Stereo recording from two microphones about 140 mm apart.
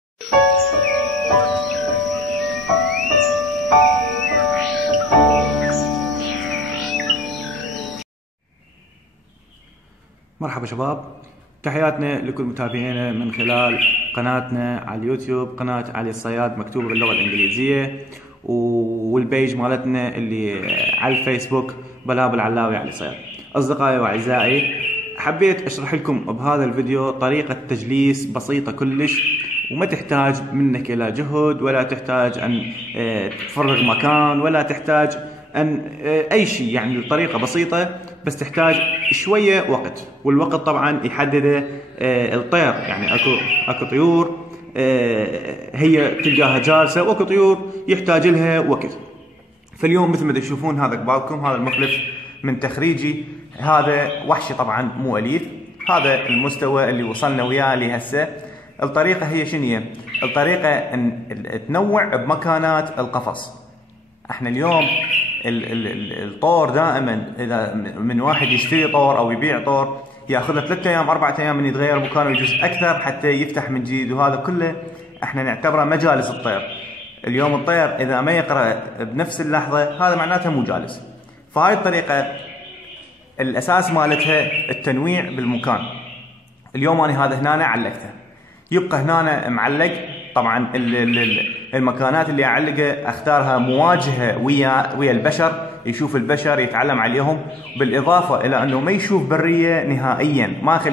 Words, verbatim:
مرحبا شباب، تحياتنا لكل متابعينا من خلال قناتنا على اليوتيوب، قناة علي الصياد مكتوبة باللغة الإنجليزية، والبيج مالتنا اللي على الفيسبوك بلابل علاوي علي الصياد. أصدقائي وأعزائي، حبيت أشرح لكم بهذا الفيديو طريقة تجليس بسيطة كلش، وما تحتاج منك إلى جهد، ولا تحتاج أن تفرغ مكان، ولا تحتاج أن أي شيء. يعني الطريقة بسيطة بس تحتاج شوية وقت، والوقت طبعا يحدده الطير. يعني اكو اكو طيور هي تلقاها جالسة، واكو طيور يحتاج لها وقت. فاليوم مثل ما تشوفون هذا قبالكم، هذا المخلف من تخريجي، هذا وحشي طبعا مو أليف. هذا المستوى اللي وصلنا وياه لهسه. الطريقة هي شنو؟ الطريقة ان تنوع بمكانات القفص. احنا اليوم الطور دائما اذا من واحد يشتري طور او يبيع طور ياخذ له ثلاثة ايام اربعة ايام من يتغير مكانه، ويجوز اكثر حتى يفتح من جديد، وهذا كله احنا نعتبره مجالس الطير. اليوم الطير اذا ما يقرا بنفس اللحظه هذا معناته مو جالس. فهاي الطريقه الاساس مالتها التنويع بالمكان. اليوم انا هذا هنا علقته، يبقى هنا معلق. طبعا المكانات اللي اعلقها اختارها مواجهه ويا ويا البشر، يشوف البشر يتعلم عليهم، بالاضافه الى انه ما يشوف بريه نهائيا، ما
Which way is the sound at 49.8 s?
10° right (ahead or behind).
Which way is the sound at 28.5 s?
15° right (ahead or behind).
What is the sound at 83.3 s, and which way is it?
A man's voice, 15° left (ahead or behind).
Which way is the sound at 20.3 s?
5° right (ahead or behind).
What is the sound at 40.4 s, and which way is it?
A man's voice, centre (ahead or behind).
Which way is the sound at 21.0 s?
5° right (ahead or behind).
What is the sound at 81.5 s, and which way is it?
A man's voice, 10° left (ahead or behind).